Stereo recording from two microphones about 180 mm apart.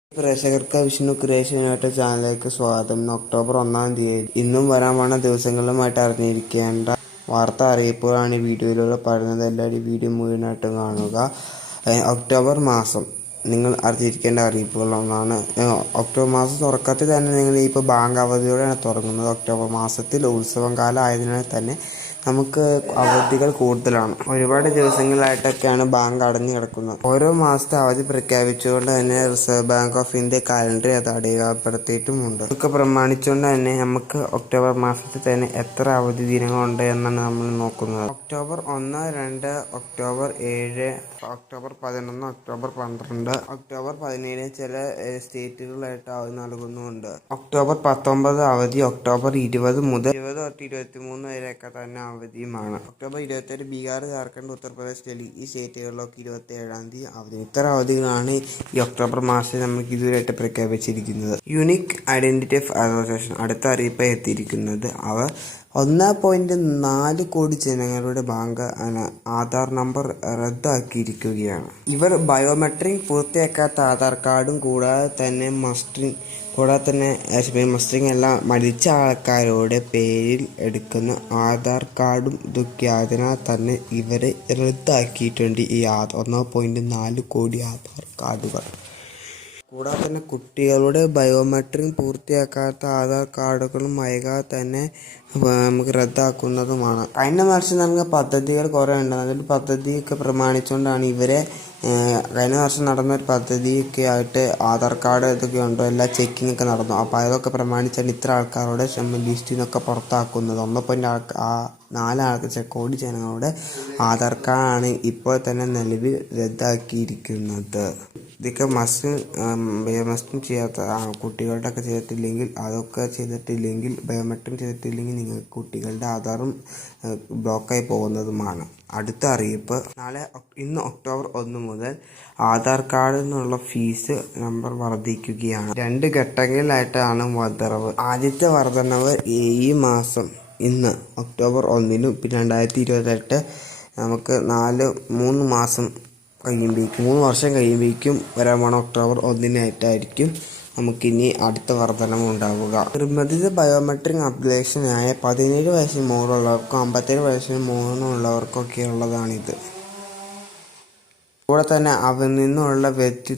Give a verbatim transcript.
പ്രേക്ഷകർക്ക് വിഷ്ണു ക്രിയേഷനായിട്ട് ചാനലിലേക്ക് സ്വാഗതം. ഒക്ടോബർ ഒന്നാം തീയതി ഇന്നും വരാൻ പോണ ദിവസങ്ങളുമായിട്ട് അറിഞ്ഞിരിക്കേണ്ട വാർത്ത അറിയിപ്പുകളാണ് ഈ വീഡിയോയിലൂടെ പറയുന്നത്. എല്ലാവരും വീഡിയോ മുഴുവനായിട്ട് കാണുക. ഒക്ടോബർ മാസം നിങ്ങൾ അറിഞ്ഞിരിക്കേണ്ട അറിയിപ്പുകളൊന്നാണ്. ഒക്ടോബർ മാസം തുറക്കത്തിൽ തന്നെ നിങ്ങൾ ഇപ്പോൾ ബാങ്ക് അവധിയോടെയാണ് തുടങ്ങുന്നത്. ഒക്ടോബർ മാസത്തിൽ ഉത്സവം കാലം ആയതിനാൽ തന്നെ നമുക്ക് അവധികൾ കൂടുതലാണ്. ഒരുപാട് ദിവസങ്ങളായിട്ടൊക്കെയാണ് ബാങ്ക് അടഞ്ഞു കിടക്കുന്നത്. ഓരോ മാസത്തെ അവധി പ്രഖ്യാപിച്ചുകൊണ്ട് തന്നെ റിസർവ് ബാങ്ക് ഓഫ് ഇന്ത്യ കാലണ്ടറിൽ അത് അടയാളപ്പെടുത്തിയിട്ടുമുണ്ട്. ഇതൊക്കെ പ്രമാണിച്ചുകൊണ്ട് തന്നെ നമുക്ക് ഒക്ടോബർ മാസത്തിൽ തന്നെ എത്ര അവധി ദിനങ്ങളുണ്ട് എന്നാണ് നമ്മൾ നോക്കുന്നത്. ഒക്ടോബർ ഒന്ന്, രണ്ട്, ഒക്ടോബർ ഏഴ്, ഒക്ടോബർ പതിനൊന്ന്, ഒക്ടോബർ പന്ത്രണ്ട്, ഒക്ടോബർ പതിനേഴ് ചില സ്റ്റേറ്റുകളായിട്ട് അവധി നൽകുന്നുണ്ട്. ഒക്ടോബർ പത്തൊമ്പത് അവധി ഒക്ടോബർ ഇരുപത് മുതൽ ഇരുപത് തൊട്ട് ഇരുപത്തി മൂന്ന് വരെയൊക്കെ തന്നെ അവധിയുമാണ്. ഒക്ടോബർ ഇരുപത്തേഴ് ബീഹാർ, ജാർഖണ്ഡ്, ഉത്തർപ്രദേശ്, ഡൽഹി ഈ സ്റ്റേറ്റുകളിലൊക്കെ ഇരുപത്തി ഏഴാം തീയതി അവധി. ഇത്ര അവധികളാണ് ഈ ഒക്ടോബർ മാസത്തിൽ നമുക്ക് ഇതുവരെയായിട്ട് പ്രഖ്യാപിച്ചിരിക്കുന്നത്. യൂണിക് ഐഡന്റിറ്റി അസോസിയേഷൻ അടുത്ത അറിയിപ്പ് എത്തിയിരിക്കുന്നത്. അവർ ഒന്ന് പോയിന്റ് നാല് കോടി ജനങ്ങളുടെ ബാങ്ക് ആധാർ നമ്പർ റദ്ദാക്കിയിരിക്കുകയാണ്. ഇവർ ബയോമെട്രിക് പൂർത്തിയാക്കാത്ത ആധാർ കാർഡും കൂടാതെ തന്നെ മസ്റ്ററിംഗ് കൂടാതെ തന്നെ മസ്റ്ററിംഗ് എല്ലാം മരിച്ച ആൾക്കാരുടെ പേരിൽ എടുക്കുന്ന ആധാർ കാർഡും ഇതൊക്കെ അതിനാൽ തന്നെ ഇവരെ റദ്ദാക്കിയിട്ടുണ്ട് ഈ ഒന്ന് പോയിന്റ് നാല് കോടി ആധാർ കാർഡുകൾ. കൂടാതെ തന്നെ കുട്ടികളുടെ ബയോമെട്രിക് പൂർത്തിയാക്കാത്ത ആധാർ കാർഡുകളും വൈകാതെ തന്നെ നമുക്ക് റദ്ദാക്കുന്നതുമാണ്. കഴിഞ്ഞ വർഷം നമുക്ക് പദ്ധതികൾ കുറേ ഉണ്ട്. അതിൽ പദ്ധതിയൊക്കെ പ്രമാണിച്ചുകൊണ്ടാണ് ഇവരെ കഴിഞ്ഞ വർഷം നടന്നൊരു പദ്ധതിയൊക്കെ ആയിട്ട് ആധാർ കാർഡ് ഇതൊക്കെ ഉണ്ടോ എല്ലാ ചെക്കിംഗ് ഒക്കെ നടന്നു. അപ്പോൾ അതൊക്കെ പ്രമാണിച്ചാണ് ഇത്ര ആൾക്കാരുടെ ലിസ്റ്റിൽ നിന്നൊക്കെ പുറത്താക്കുന്നത്. ഒന്ന് പോയിന്റ് ആ നാലാൾക്ക് കോടി ജനങ്ങളുടെ ആധാർ കാർഡാണ് ഇപ്പോൾ തന്നെ നിലവിൽ റദ്ദാക്കിയിരിക്കുന്നത്. ഇതൊക്കെ മസ്റ്റ് ബയോമെട്രിക് ചെയ്യാത്ത കുട്ടികളുടെ ഒക്കെ ചെയ്തിട്ടില്ലെങ്കിൽ അതൊക്കെ ചെയ്തിട്ടില്ലെങ്കിൽ ബയോമെട്രിക് ചെയ്തിട്ടില്ലെങ്കിൽ നിങ്ങൾക്ക് കുട്ടികളുടെ ആധാറും ബ്ലോക്കായി പോകുന്നതുമാണ്. അടുത്ത അറിയിപ്പ് നാളെ ഇന്ന് ഒക്ടോബർ ഒന്ന് മുതൽ ആധാർ കാർഡിൽ നിന്നുള്ള ഫീസ് നമ്പർ വർദ്ധിക്കുകയാണ്. രണ്ട് ഘട്ടങ്ങളിലായിട്ടാണ് വർധനവ്. ആദ്യത്തെ വർധനവ് ഈ മാസം ഇന്ന് ഒക്ടോബർ ഒന്നിനും പിന്നെ രണ്ടായിരത്തി ഇരുപത്തെട്ട് നമുക്ക് നാല് മൂന്ന് മാസം കഴിയുമ്പോഴേക്കും മൂന്ന് വർഷം കഴിയുമ്പോഴേക്കും വരാൻ പോണ ഒക്ടോബർ ഒന്നിനായിട്ടായിരിക്കും നമുക്കിനി അടുത്ത വർധനവ് ഉണ്ടാവുക. നിർബന്ധിത ബയോമെട്രിക് അപ്ഡേഷനായ പതിനേഴ് വയസ്സിന് മുകളിലുള്ളവർക്കും അമ്പത്തേഴ് വയസ്സിന് മുകളിലുള്ളവർക്കൊക്കെ ഉള്ളതാണിത്. കൂടെ തന്നെ അവരിൽ നിന്നുള്ള വ്യക്തി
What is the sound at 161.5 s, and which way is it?
Speech, 30° left (ahead or behind).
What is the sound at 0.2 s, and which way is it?
A man's voice, 45° left (ahead or behind).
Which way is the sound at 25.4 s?
30° left (ahead or behind).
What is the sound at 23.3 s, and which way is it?
Speech, 25° left (ahead or behind).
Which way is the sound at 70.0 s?
15° left (ahead or behind).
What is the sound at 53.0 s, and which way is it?
Speech, 25° left (ahead or behind).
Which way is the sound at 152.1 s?
25° left (ahead or behind).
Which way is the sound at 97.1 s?
15° left (ahead or behind).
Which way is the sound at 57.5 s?
25° left (ahead or behind).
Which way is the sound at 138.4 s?
45° left (ahead or behind).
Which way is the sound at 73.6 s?
40° left (ahead or behind).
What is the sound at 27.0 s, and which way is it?
Speech, 25° left (ahead or behind).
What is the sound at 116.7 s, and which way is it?
Speech, 20° left (ahead or behind).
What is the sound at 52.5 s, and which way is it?
A man's voice, 5° left (ahead or behind).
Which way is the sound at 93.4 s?
55° left (ahead or behind).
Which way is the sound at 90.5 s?
45° left (ahead or behind).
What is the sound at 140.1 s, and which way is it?
Speech, 50° left (ahead or behind).